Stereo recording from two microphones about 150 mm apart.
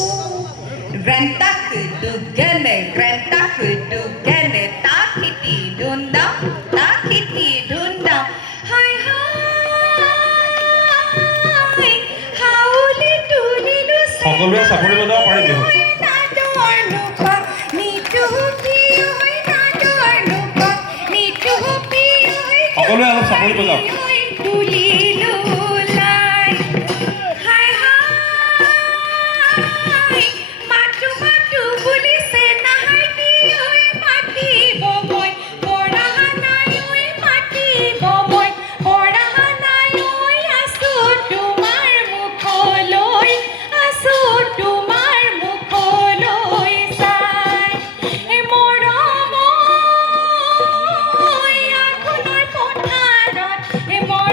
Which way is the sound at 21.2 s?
25° right (ahead or behind).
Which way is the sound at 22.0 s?
25° right (ahead or behind).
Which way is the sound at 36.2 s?
30° right (ahead or behind).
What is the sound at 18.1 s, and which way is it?
Music, 20° right (ahead or behind).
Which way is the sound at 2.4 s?
30° right (ahead or behind).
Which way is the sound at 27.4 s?
30° right (ahead or behind).